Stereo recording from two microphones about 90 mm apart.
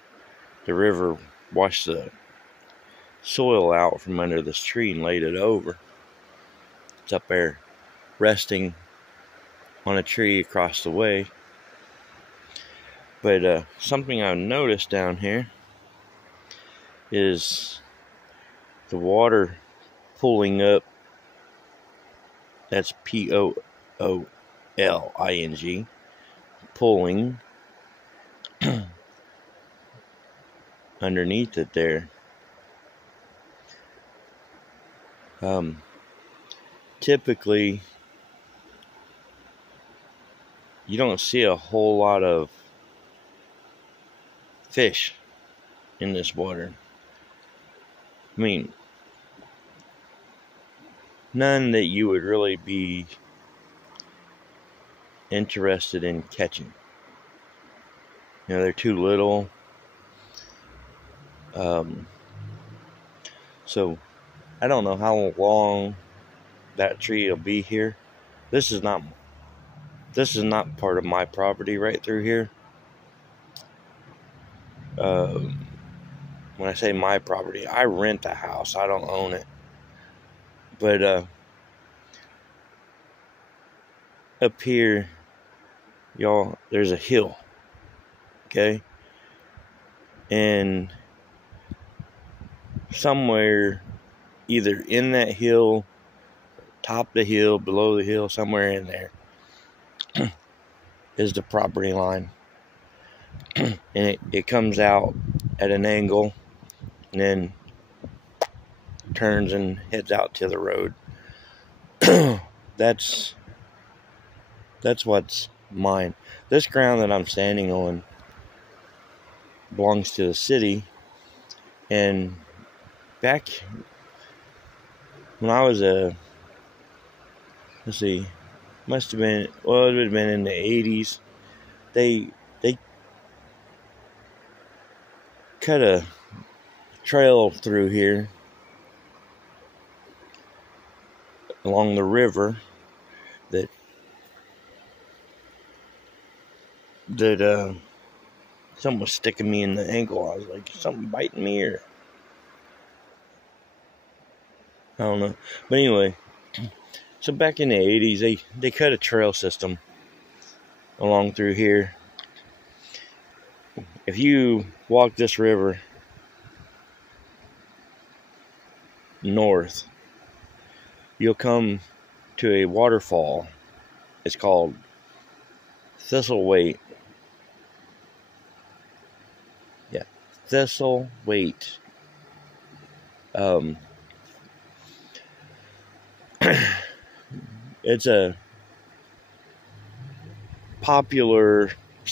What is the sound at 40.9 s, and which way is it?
Speech, 20° right (ahead or behind).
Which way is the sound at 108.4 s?
40° right (ahead or behind).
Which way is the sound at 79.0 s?
50° right (ahead or behind).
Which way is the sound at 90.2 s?
30° right (ahead or behind).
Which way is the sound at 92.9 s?
40° right (ahead or behind).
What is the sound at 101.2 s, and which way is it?
Speech, 55° right (ahead or behind).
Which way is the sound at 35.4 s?
20° right (ahead or behind).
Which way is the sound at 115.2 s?
45° right (ahead or behind).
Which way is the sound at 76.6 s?
35° right (ahead or behind).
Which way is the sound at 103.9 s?
40° right (ahead or behind).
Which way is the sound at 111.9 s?
45° right (ahead or behind).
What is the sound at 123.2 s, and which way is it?
Speech, 30° right (ahead or behind).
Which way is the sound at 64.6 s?
40° right (ahead or behind).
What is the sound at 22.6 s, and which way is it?
Speech, 15° right (ahead or behind).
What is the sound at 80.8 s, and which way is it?
Speech, 45° right (ahead or behind).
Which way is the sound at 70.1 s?
25° right (ahead or behind).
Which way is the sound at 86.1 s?
25° right (ahead or behind).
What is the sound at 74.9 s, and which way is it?
Speech, 15° right (ahead or behind).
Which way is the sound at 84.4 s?
25° right (ahead or behind).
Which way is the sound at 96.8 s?
35° right (ahead or behind).